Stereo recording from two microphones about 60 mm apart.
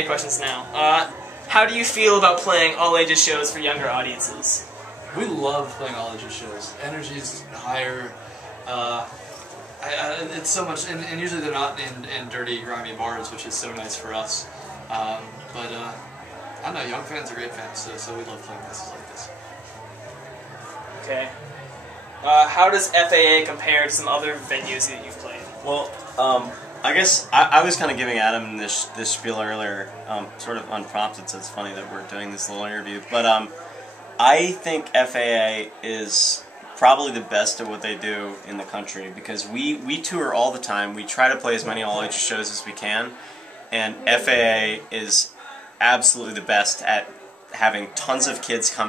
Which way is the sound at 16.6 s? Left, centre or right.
Centre.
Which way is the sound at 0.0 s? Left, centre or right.
Centre.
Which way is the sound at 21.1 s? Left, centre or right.
Right.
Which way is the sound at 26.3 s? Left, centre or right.
Centre.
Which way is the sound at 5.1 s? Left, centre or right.
Centre.